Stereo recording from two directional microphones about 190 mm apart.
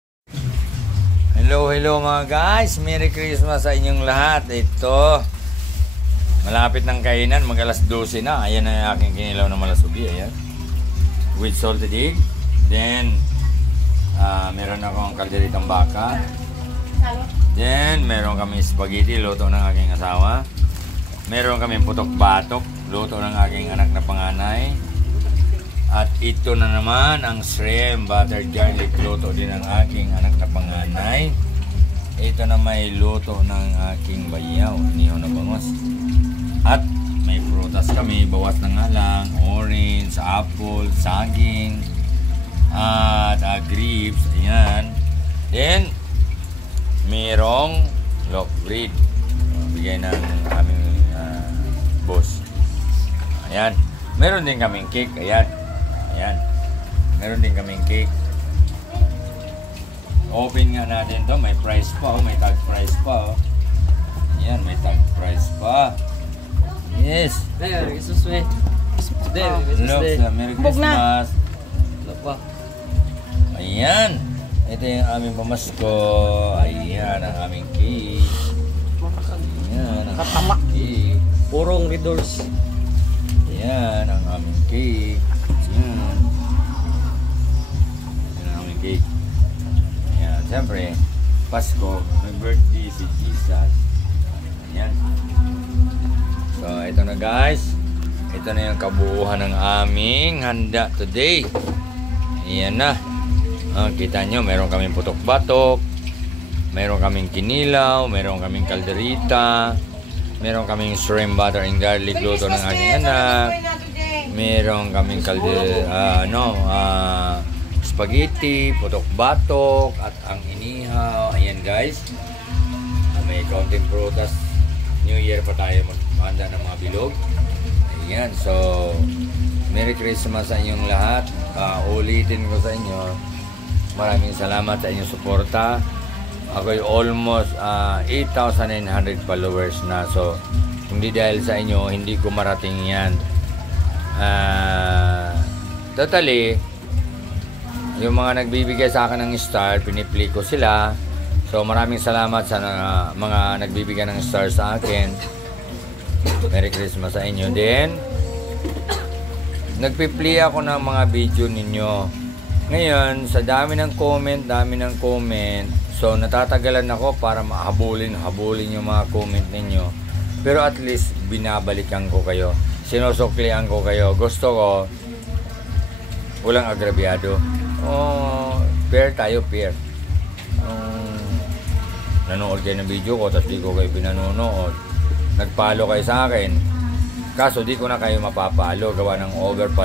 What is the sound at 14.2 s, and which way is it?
Speech, 15° right (ahead or behind).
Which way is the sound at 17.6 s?
10° right (ahead or behind).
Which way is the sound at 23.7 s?
15° right (ahead or behind).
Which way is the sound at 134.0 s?
15° right (ahead or behind).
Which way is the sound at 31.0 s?
15° right (ahead or behind).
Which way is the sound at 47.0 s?
Centre (ahead or behind).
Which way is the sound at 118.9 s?
10° right (ahead or behind).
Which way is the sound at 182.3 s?
10° right (ahead or behind).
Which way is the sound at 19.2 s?
10° right (ahead or behind).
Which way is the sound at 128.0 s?
30° right (ahead or behind).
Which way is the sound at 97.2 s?
Centre (ahead or behind).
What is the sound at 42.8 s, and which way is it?
Music, 5° right (ahead or behind).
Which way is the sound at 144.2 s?
5° right (ahead or behind).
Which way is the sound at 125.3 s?
30° right (ahead or behind).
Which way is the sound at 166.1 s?
10° right (ahead or behind).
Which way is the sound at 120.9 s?
35° right (ahead or behind).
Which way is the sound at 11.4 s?
15° right (ahead or behind).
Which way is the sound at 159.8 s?
5° right (ahead or behind).